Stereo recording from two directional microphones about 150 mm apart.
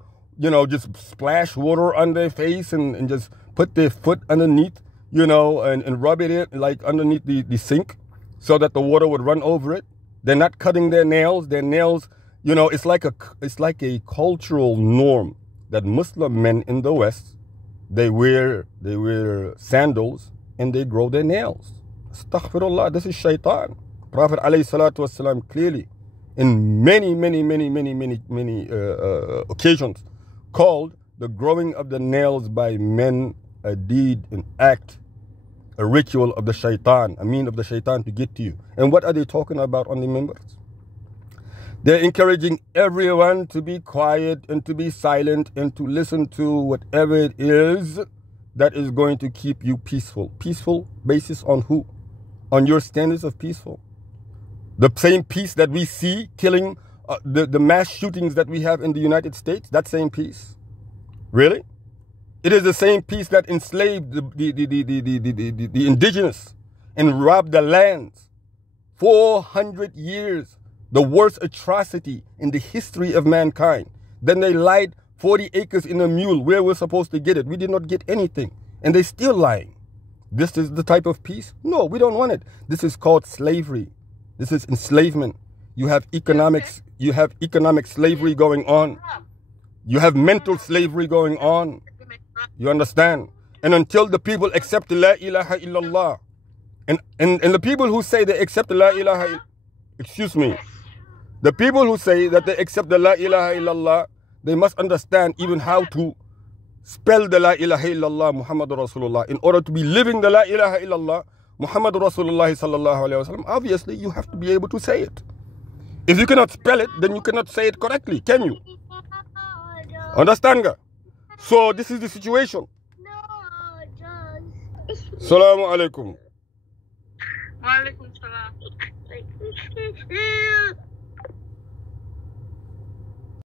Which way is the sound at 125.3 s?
Centre (ahead or behind).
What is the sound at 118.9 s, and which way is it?
Music, 55° left (ahead or behind).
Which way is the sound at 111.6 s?
5° right (ahead or behind).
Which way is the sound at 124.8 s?
90° left.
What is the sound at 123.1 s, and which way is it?
Child singing, 90° left.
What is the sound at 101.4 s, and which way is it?
Speech, 5° right (ahead or behind).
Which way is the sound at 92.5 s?
10° right (ahead or behind).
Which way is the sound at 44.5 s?
10° right (ahead or behind).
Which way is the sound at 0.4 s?
5° right (ahead or behind).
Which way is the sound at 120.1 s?
Centre (ahead or behind).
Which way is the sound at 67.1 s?
5° right (ahead or behind).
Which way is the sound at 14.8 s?
15° right (ahead or behind).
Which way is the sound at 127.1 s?
90° left.